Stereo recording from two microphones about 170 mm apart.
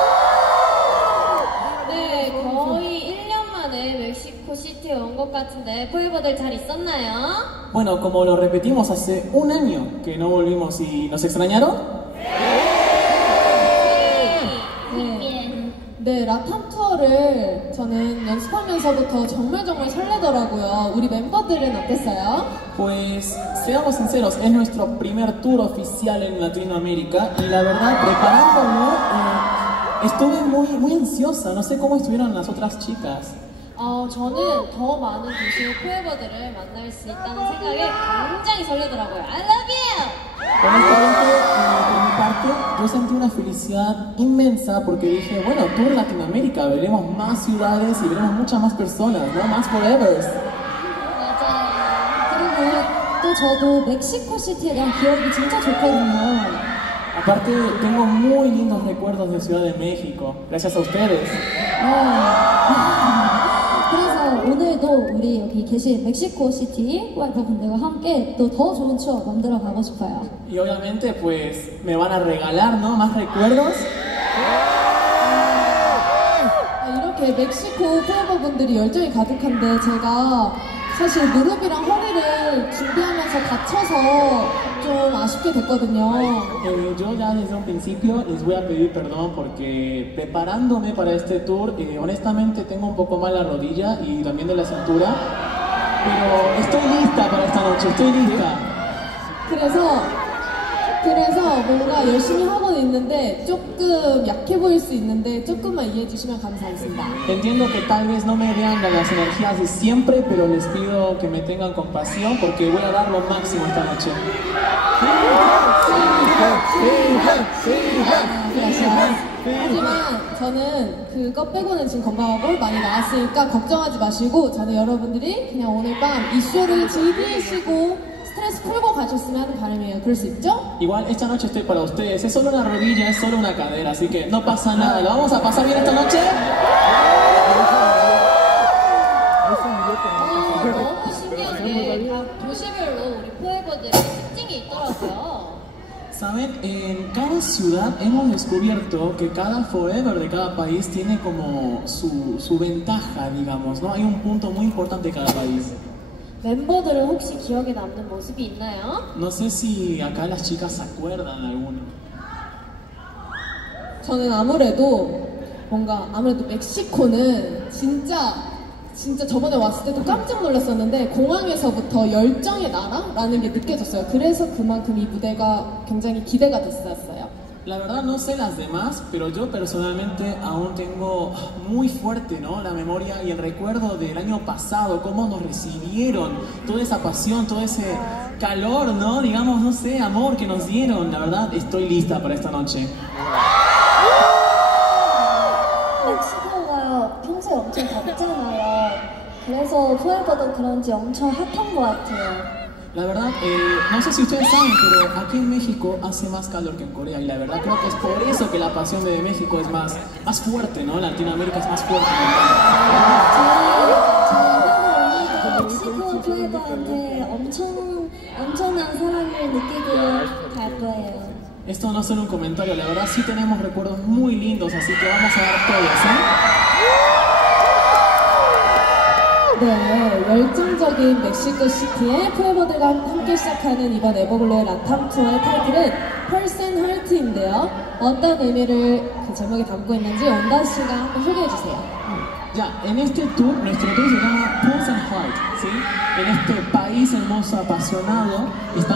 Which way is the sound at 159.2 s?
30° right (ahead or behind).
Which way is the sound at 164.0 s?
30° right (ahead or behind).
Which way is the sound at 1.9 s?
35° right (ahead or behind).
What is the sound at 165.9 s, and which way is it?
A woman's voice, 30° right (ahead or behind).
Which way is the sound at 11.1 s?
30° right (ahead or behind).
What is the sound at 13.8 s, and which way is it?
Crowd, 30° left (ahead or behind).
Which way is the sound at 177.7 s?
30° right (ahead or behind).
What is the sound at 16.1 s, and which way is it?
A woman's voice, 30° right (ahead or behind).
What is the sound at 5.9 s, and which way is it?
A woman's voice, 30° right (ahead or behind).